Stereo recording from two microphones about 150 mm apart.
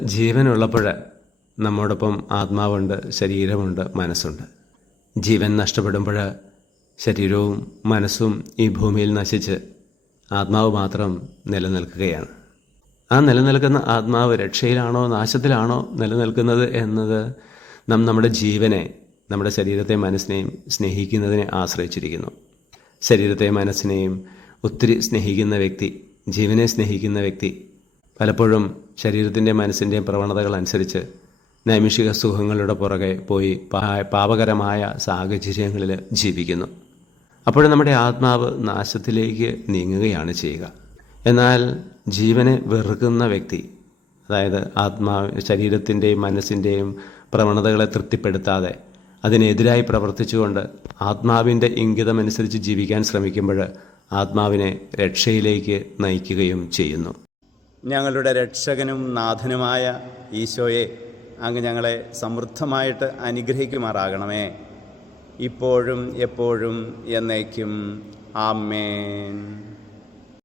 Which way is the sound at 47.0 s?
15° left (ahead or behind).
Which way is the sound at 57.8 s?
20° right (ahead or behind).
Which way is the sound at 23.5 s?
15° left (ahead or behind).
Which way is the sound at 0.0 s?
Centre (ahead or behind).